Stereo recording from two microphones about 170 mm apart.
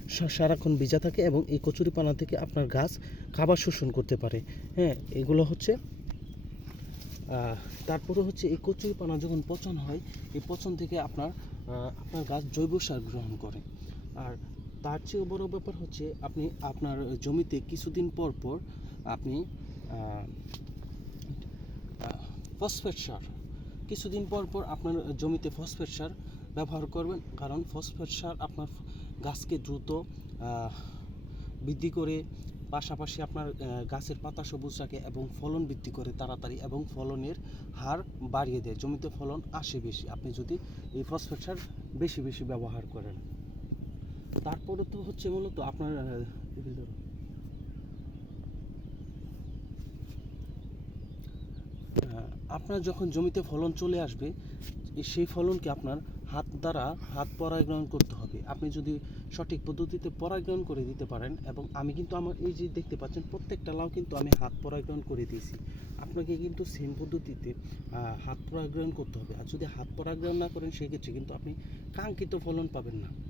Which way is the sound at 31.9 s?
30° left (ahead or behind).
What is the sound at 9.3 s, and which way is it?
Speech, 75° left (ahead or behind).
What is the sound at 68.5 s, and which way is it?
Speech, 55° left (ahead or behind).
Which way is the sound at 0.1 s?
65° left (ahead or behind).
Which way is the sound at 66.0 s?
65° left (ahead or behind).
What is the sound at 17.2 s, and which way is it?
Speech, 90° left.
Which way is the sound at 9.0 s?
50° left (ahead or behind).